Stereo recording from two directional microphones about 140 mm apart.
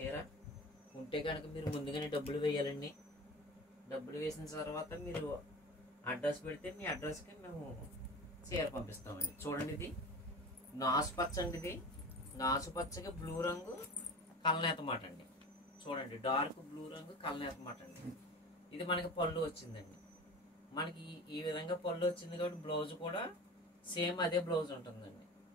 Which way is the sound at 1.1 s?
40° left (ahead or behind).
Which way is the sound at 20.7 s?
30° left (ahead or behind).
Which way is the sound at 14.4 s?
35° left (ahead or behind).